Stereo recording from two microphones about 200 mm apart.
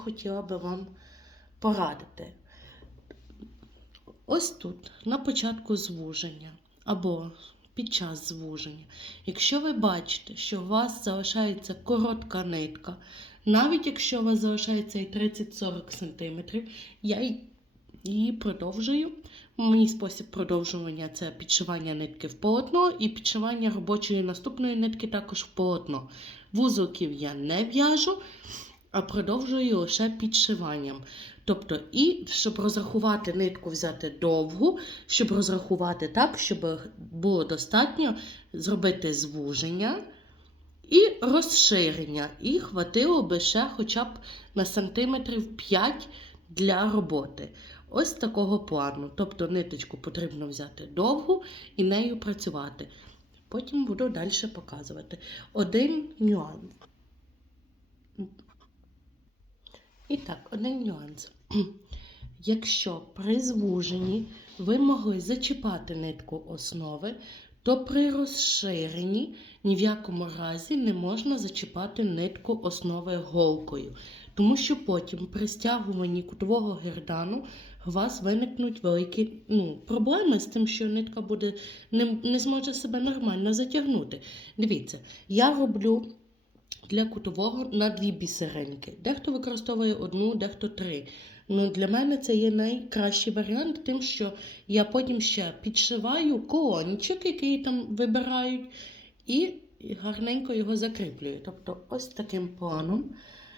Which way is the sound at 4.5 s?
25° right (ahead or behind).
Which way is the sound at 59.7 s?
20° right (ahead or behind).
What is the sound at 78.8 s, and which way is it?
Speech, 25° right (ahead or behind).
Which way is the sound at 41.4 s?
25° right (ahead or behind).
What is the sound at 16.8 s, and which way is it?
Speech, 25° right (ahead or behind).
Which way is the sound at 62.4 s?
25° right (ahead or behind).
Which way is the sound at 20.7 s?
25° right (ahead or behind).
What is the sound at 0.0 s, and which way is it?
A woman's voice, 20° right (ahead or behind).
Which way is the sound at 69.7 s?
30° right (ahead or behind).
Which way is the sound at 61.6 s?
35° right (ahead or behind).